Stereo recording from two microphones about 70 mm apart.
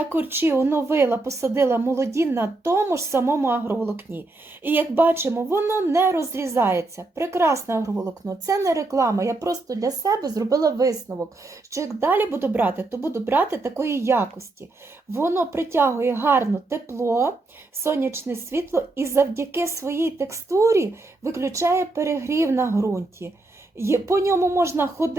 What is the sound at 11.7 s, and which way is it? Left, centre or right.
Speech, right.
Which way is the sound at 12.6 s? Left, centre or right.
Right.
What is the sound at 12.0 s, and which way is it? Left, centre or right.
A woman's voice, right.